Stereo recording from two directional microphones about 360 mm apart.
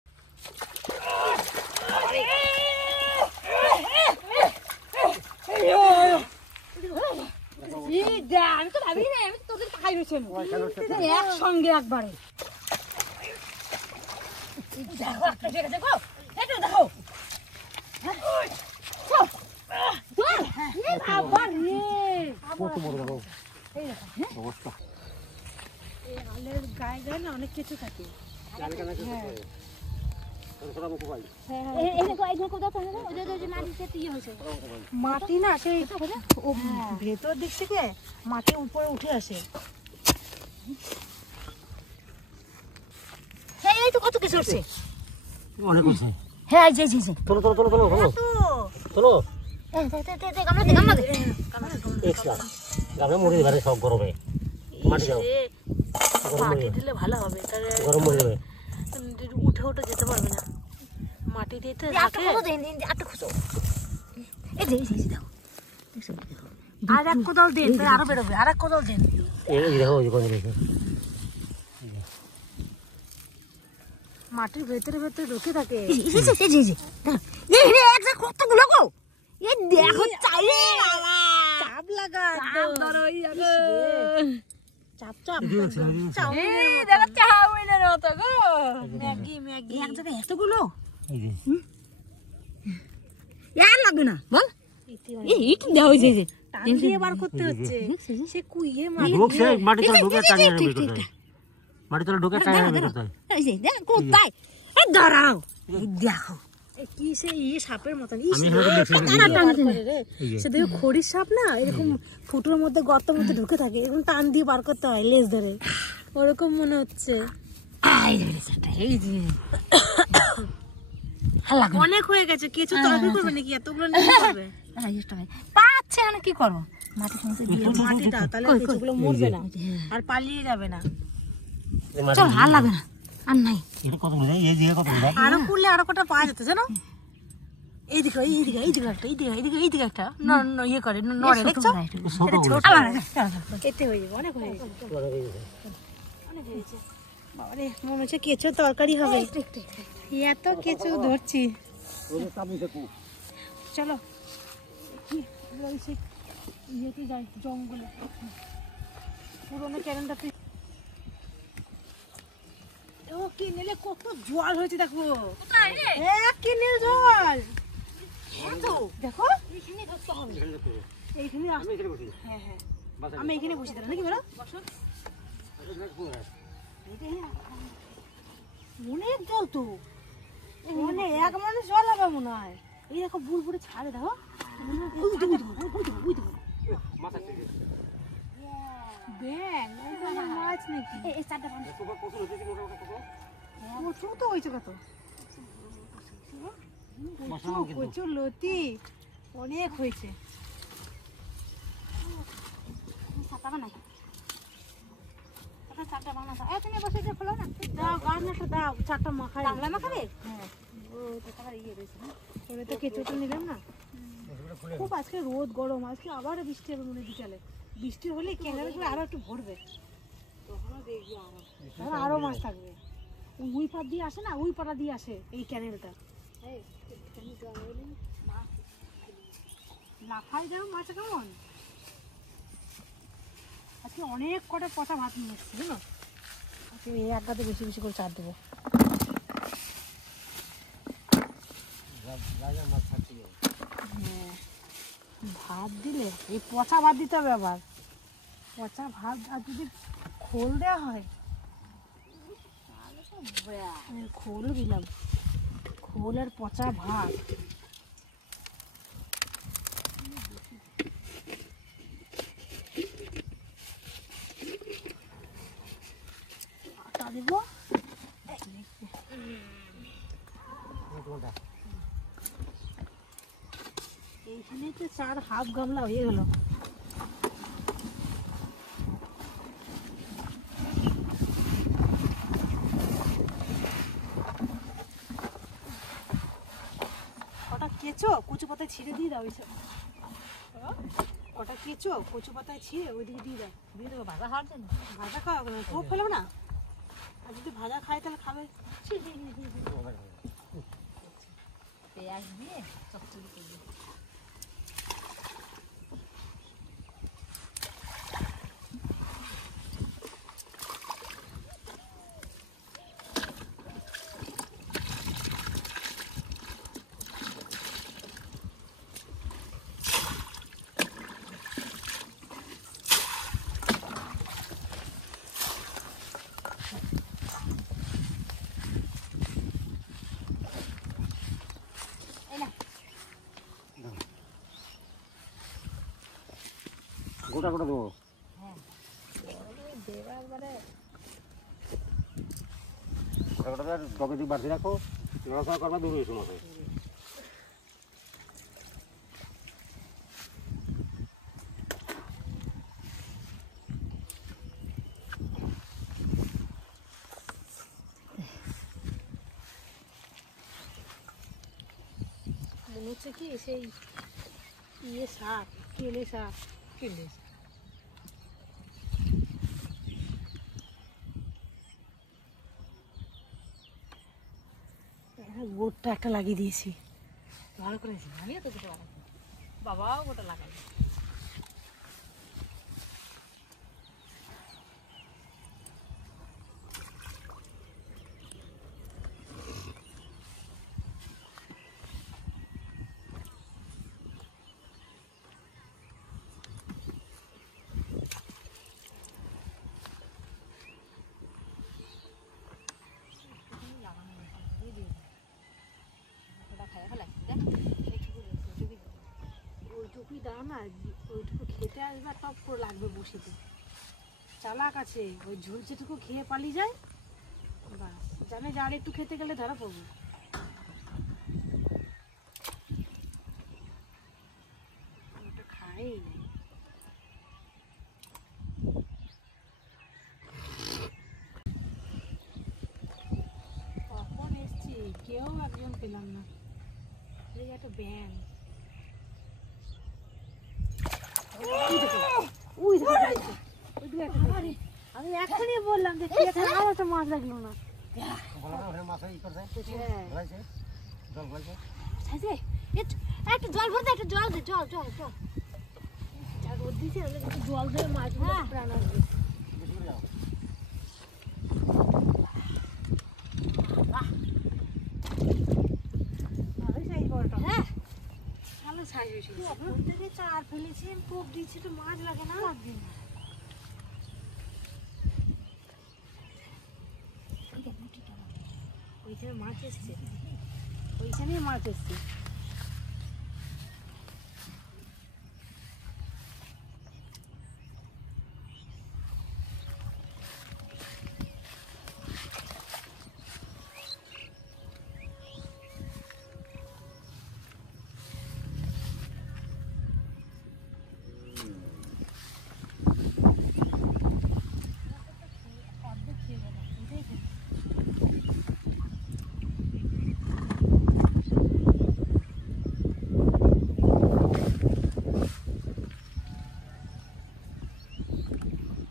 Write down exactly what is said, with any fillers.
আমি তো ভাবি না আমি তোদের খাই রয়েছি একসঙ্গে একবারে দেখো একটা জায়গা দেখো এটা দেখো গায়ে গায়ে না অনেক কিছু থাকে মাটি না সেই ভেতর দিক থেকে মাটি উপরে উঠে আসে এই তো কত কিছু উঠছে অনেক উঠছে হ্যাঁ জি জি জি চলো চলো চলো চলো চলো এই দে দে দে গামলা দে গামলা দে একলা গামলা মুড়ি ধরে সব গরমে মাটি দাও মাটি দিলে ভালো হবে তাহলে গরম হয়ে যাবে উঠে উঠে যেতে পারবে না মাটি দিতে থাকে কত দেন দিন আটটা খুঁজো এই যে এই দাও দেখছো আর এক কোদাল দেন তাহলে আরো বেরোবে আর এক কোদাল দেন এই দেখো ওই কোন দিকে মাটির ভেতরে ভেতরে ঢুকে থাকে এই যে এই যে এই যে এই রে একটা কতগুলো গো এই দেখো চাইলে বাবা চাপ লাগা চাপ ধরো এই আগে চাপ চাপ চাপ এই দেখো চাউমিনের মতো গো ম্যাগি ম্যাগি এক জায়গায় এতগুলো এই যে আর লাগবে না বল এই ইট দাও এই যে টান দিয়ে বার করতে হচ্ছে সে কুইয়ে মাটি ঢুকছে মাটি তো ঢুকে টানিয়ে বের করতে মাটি তো ঢুকে টানিয়ে বের করতে এই যে দেখ কোথায় এই দাঁড়াও এই দেখো এই কি সে এই সাপের মত এই টানা টানা রে সে দেখো খড়ির সাপ না এরকম ফুটোর মধ্যে গর্তের মধ্যে ঢুকে থাকে এরকম টান দিয়ে বার করতে হয় লেজ ধরে ওরকম মনে হচ্ছে আই রে সেটা এই যে অনেক হয়ে গেছে কিছু তরকারি করবে নাকি এতগুলো নিতে হবে পাচ্ছে না কি করব মাটি সমস্ত দিয়ে মাটি দাও তাহলে কিছুগুলো মরবে না আর পালিয়ে যাবে না চল আর লাগবে না আর নাই এটা কত মজা এই জায়গা কত মজা আর কুলে আর কটা পাওয়া যেত জানো এই দিকে এই দিকে এই দিকে একটা এই দিকে এই দিকে এই দিকে একটা ন ইয়ে করে নড়ে দেখছো এটা ছোট এতে হয়ে যাবে অনেক হয়ে গেছে অনেক হয়েছে বাবারে মনে হচ্ছে কেঁচো তরকারি হবে এত কেঁচো ধরছি চলো ইয়েতে যাই জঙ্গলে পুরোনো ক্যারেন্ডাতে ও কেনেলে কত জল হয়েছে দেখো কোথায় রে এক কেনেল জল হ্যাঁ তো দেখো এইখানে ধরতে হবে এইখানে আমি এখানে বসি হ্যাঁ হ্যাঁ আমি এখানে বসি দাঁড়া নাকি বলো বসো অনেক জল তো মানে এক মানুষ জল হবে মনে হয় এই দেখো বুড়বুড়ে ছাড়ে দেখো মাছ নাকি প্রচুর তো হয়েছে কত প্রচুর লতি অনেক হয়েছে চারটা বাংলা এখানে বসে যে ফলো না দাও গান একটা দাও চারটা মাখাই বাংলা মাখাবে হ্যাঁ ও তো তাহলে ইয়ে রয়েছে না ওরে তো কেঁচোটা নিলাম না খুব আজকে রোদ গরম আজকে আবার বৃষ্টি হবে মনে বিকালে বৃষ্টি হলে ক্যাঙ্গারুগুলো আরো একটু ভরবে তখনও দেখবি আরো আরো মাছ থাকবে উই পাট দিয়ে আসে না উই পাটা দিয়ে আসে এই ক্যানেলটা লাফাই যাও মাছ কেমন আজকে অনেক কটা পচা ভাত নিয়ে এসেছি জানো আজকে এই একটাতে বেশি বেশি করে চার দেবো হ্যাঁ ভাত দিলে এই পচা ভাত দিতে হবে আবার পচা ভাত আর যদি খোল দেওয়া হয় তাহলে খোল দিলাম খোল আর পচা ভাত দেবো এইখানে তো চার হাফ গামলা হয়ে গেল। কটা কেঁচো কচু পাতায় ছিঁড়ে দিয়ে দাও। এইসব কটা কেঁচো কচু পাতায় ছিঁড়ে ওইদিকে দিয়ে দাও। দিয়ে দেবো ভাজা খাওয়ার জন্য। ভাজা খাওয়া তো ফেলবো না, আর যদি ভাজা খাই তাহলে খাবে। পেঁয়াজ দিয়ে চচ্চড়ি করবে। গোটা গোটা দেবো। হ্যাঁ দেবার পরে গোটা গোটা ডগে দিয়ে বাঁধি রাখো। নড়াচড়া করবা দূর হয়েছে মতো। মনে হচ্ছে কি সেই ইয়ে শাক, কেলে শাক। কেলে গোটা একটা লাগিয়ে দিয়েছি, ভালো করেছি। আমিও তো দুটো লাগাই, বাবাও গোটা লাগাই। ওইটুকুই দাও না, ওইটুকু খেতে আসবে টপ করে লাগবে বসিতে। চালাক আছে, ওই ঝুলছেটুকু খেয়ে পালিয়ে যায়, বাস জানে যে আর একটু খেতে গেলে ধরা পড়বে। ওটা খাই না। কখন এসছি কেউ একজন পেলাম না। এই একটা ব্যান আমি এখনই বললাম যে আর একটা মাছ লাগলো না। একটু জল ভরতে, একটু জল দে, জল জল জল রোদ দিচ্ছে, জল ধরে মাছ প্রাণ আসবে। হ্যাঁ ভালো সাইজ হয়েছে। থেকে চার ফেলেছি, কোপ দিচ্ছি তো মাছ লাগে না। লাগবে না, ওইখানে মাছ এসছে, ওইখানে মাছ এসছে।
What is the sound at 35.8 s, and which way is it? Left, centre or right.
Speech, centre.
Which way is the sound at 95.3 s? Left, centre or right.
Centre.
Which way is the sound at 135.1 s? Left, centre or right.
Centre.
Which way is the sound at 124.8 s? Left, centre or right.
Centre.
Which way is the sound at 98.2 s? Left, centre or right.
Centre.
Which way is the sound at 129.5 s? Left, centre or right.
Centre.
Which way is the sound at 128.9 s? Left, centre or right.
Centre.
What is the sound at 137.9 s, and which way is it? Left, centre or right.
Speech, centre.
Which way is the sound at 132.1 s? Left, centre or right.
Centre.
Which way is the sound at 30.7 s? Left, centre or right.
Centre.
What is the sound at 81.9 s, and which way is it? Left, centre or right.
Speech, centre.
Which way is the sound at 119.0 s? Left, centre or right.
Centre.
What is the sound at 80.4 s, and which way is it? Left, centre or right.
Baby cry, centre.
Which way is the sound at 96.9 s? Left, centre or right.
Centre.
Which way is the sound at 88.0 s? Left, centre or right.
Centre.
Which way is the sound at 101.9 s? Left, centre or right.
Centre.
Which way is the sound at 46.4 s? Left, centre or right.
Centre.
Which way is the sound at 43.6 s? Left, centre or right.
Centre.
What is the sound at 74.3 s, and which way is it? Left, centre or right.
Speech, centre.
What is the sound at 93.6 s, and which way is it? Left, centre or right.
Speech, centre.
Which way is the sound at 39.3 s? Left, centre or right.
Centre.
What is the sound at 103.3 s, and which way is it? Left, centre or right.
A woman's voice, left.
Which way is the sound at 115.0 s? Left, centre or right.
Centre.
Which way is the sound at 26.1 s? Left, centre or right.
Centre.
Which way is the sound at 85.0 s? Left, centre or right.
Centre.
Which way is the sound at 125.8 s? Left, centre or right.
Centre.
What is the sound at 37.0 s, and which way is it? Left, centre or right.
Speech, centre.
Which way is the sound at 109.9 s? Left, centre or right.
Centre.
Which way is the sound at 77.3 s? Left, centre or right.
Centre.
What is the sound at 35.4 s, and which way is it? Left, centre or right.
Speech, left.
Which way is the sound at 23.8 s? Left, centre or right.
Centre.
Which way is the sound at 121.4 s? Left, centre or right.
Centre.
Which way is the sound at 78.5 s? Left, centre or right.
Centre.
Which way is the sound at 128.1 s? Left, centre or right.
Centre.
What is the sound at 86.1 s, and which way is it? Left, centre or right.
Speech, centre.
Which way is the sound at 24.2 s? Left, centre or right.
Centre.